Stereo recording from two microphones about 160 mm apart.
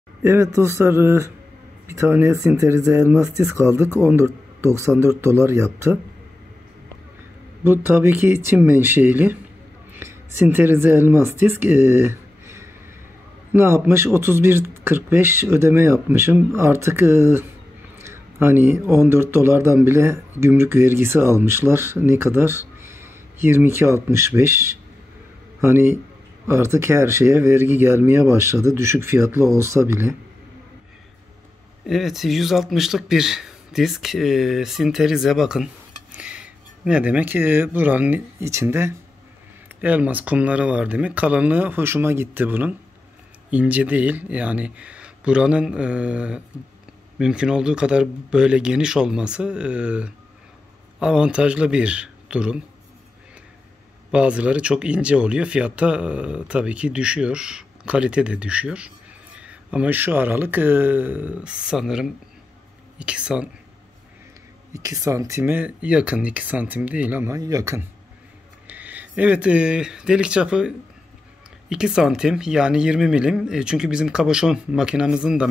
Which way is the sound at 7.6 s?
15° right (ahead or behind).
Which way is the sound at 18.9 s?
15° right (ahead or behind).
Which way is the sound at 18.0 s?
15° right (ahead or behind).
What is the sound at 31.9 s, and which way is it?
Speech, centre (ahead or behind).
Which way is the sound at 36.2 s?
5° right (ahead or behind).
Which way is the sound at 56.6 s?
5° right (ahead or behind).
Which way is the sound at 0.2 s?
15° right (ahead or behind).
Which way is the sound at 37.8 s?
10° right (ahead or behind).